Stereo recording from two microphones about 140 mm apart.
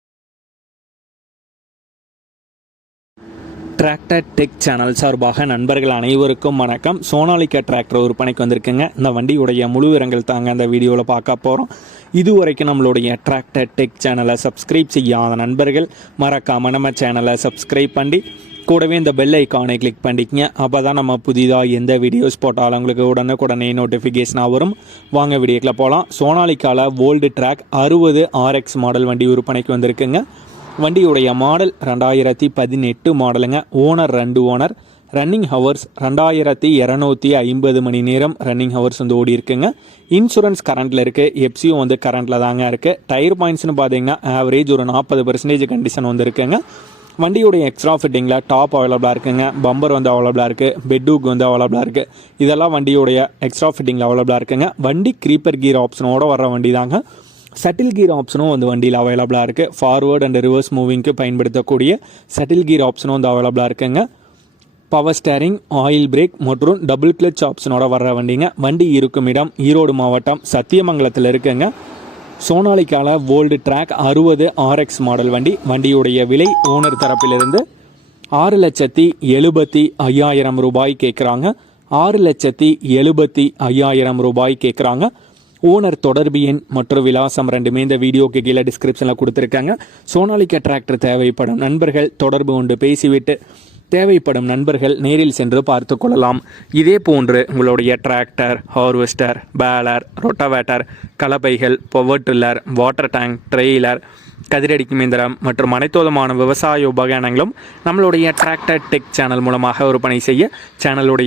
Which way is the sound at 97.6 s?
50° right (ahead or behind).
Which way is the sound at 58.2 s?
55° right (ahead or behind).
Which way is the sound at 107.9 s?
35° right (ahead or behind).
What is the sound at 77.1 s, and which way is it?
Speech, 35° right (ahead or behind).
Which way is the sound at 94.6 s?
45° right (ahead or behind).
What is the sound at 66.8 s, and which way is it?
Speech, 50° right (ahead or behind).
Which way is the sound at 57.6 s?
75° right (ahead or behind).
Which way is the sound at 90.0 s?
55° right (ahead or behind).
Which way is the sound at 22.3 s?
60° right (ahead or behind).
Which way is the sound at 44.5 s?
45° right (ahead or behind).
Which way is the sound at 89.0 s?
60° right (ahead or behind).